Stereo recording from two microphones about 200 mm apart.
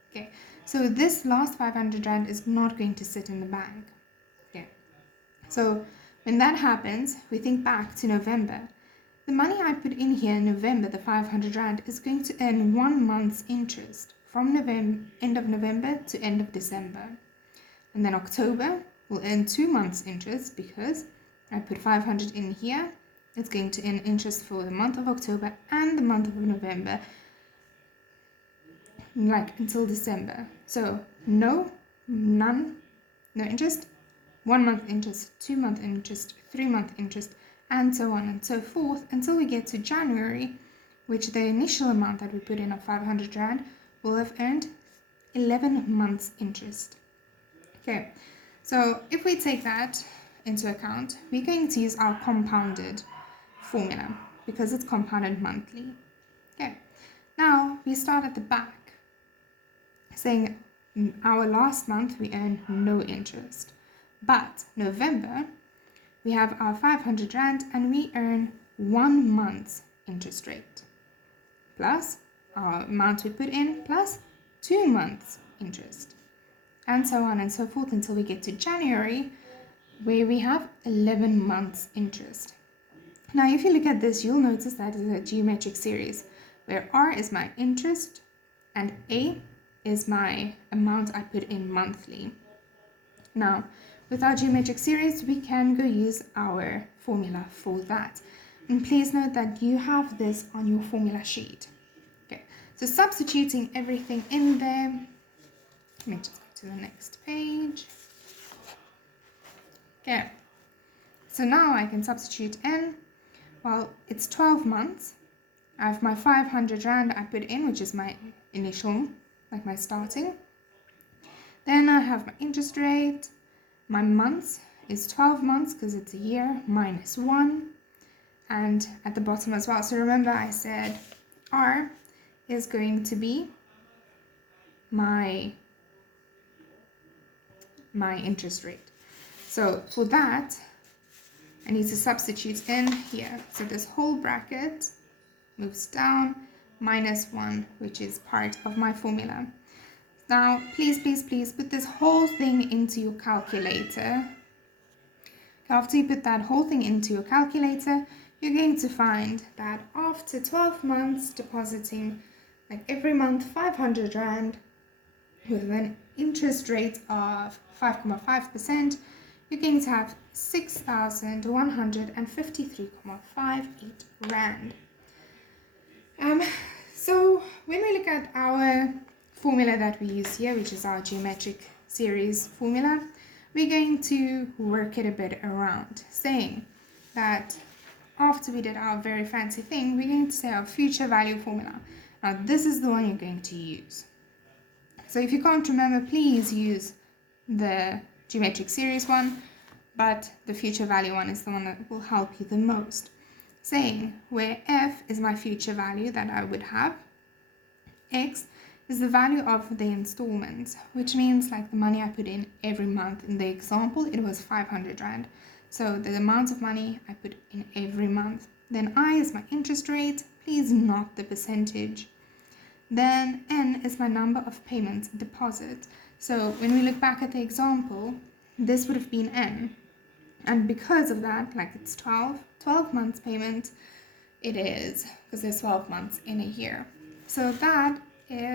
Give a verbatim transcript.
Okay, so this last five hundred rand is not going to sit in the bank. Okay, so when that happens, we think back to November. The money I put in here in November, the five hundred rand, is going to earn one month's interest from November, end of November to end of December. And then October will earn two months interest because I put five hundred in here. It's going to earn interest for the month of October and the month of November, like until December. So no, none, no interest, one month interest, two month interest, three month interest, and so on and so forth until we get to January, which the initial amount that we put in of five hundred rand will have earned eleven months interest. Okay, so if we take that into account, we're going to use our compounded formula because it's compounded monthly. Okay, now we start at the back saying our last month we earn no interest, but November we have our five hundred rand and we earn one month's interest rate plus our amount we put in plus two months interest, and so on and so forth until we get to January, where we have eleven months interest. Now if you look at this, you'll notice that is a geometric series where R is my interest and A is my amount I put in monthly. Now with our geometric series, we can go use our formula for that. And please note that you have this on your formula sheet. Okay, so substituting everything in there, let me just go to the next page. Okay, so now I can substitute in, well, it's twelve months. I have my five hundred rand I put in, which is my initial, like my starting. Then I have my interest rate. My months is twelve months because it's a year minus one. And at the bottom as well. So remember I said R is going to be my, my interest rate. So for that, I need to substitute in here. So this whole bracket moves down, minus one, which is part of my formula. Now, please, please, please put this whole thing into your calculator. After you put that whole thing into your calculator, you're going to find that after twelve months depositing, like every month, five hundred rand with an interest rate of five point five percent, you're going to have six thousand one hundred fifty-three point five eight rand. Um, so when we look at our formula that we use here, which is our geometric series formula, we're going to work it a bit around, saying that after we did our very fancy thing, we're going to say our future value formula. Now this is the one you're going to use. So if you can't remember, please use the geometric series one, but the future value one is the one that will help you the most. Saying where F is my future value that I would have, X is the value of the installments, which means like the money I put in every month. In the example, it was five hundred rand. So the amount of money I put in every month. Then I is my interest rate, please not the percentage. Then N is my number of payments deposit. So when we look back at the example, this would have been N. And because of that, like it's twelve, twelve months payment, it is, because there's twelve months in a year. So that is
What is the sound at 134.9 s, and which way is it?
A woman's voice, 45° left (ahead or behind).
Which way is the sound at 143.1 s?
45° left (ahead or behind).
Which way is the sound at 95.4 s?
45° left (ahead or behind).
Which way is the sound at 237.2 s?
50° left (ahead or behind).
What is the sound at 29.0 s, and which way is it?
A woman's voice, 45° left (ahead or behind).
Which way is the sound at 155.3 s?
45° left (ahead or behind).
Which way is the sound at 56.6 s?
50° left (ahead or behind).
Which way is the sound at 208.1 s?
50° left (ahead or behind).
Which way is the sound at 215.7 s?
50° left (ahead or behind).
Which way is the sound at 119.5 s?
45° left (ahead or behind).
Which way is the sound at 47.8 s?
45° left (ahead or behind).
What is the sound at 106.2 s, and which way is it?
Speech, 45° left (ahead or behind).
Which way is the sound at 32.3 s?
45° left (ahead or behind).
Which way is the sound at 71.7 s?
45° left (ahead or behind).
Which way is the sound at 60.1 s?
45° left (ahead or behind).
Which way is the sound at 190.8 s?
45° left (ahead or behind).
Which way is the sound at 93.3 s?
50° left (ahead or behind).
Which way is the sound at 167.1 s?
60° left (ahead or behind).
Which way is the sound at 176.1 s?
40° left (ahead or behind).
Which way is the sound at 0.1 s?
45° left (ahead or behind).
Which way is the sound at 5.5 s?
45° left (ahead or behind).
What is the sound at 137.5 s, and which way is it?
A woman's voice, 45° left (ahead or behind).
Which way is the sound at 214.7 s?
50° left (ahead or behind).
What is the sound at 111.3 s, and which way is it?
A woman's voice, 45° left (ahead or behind).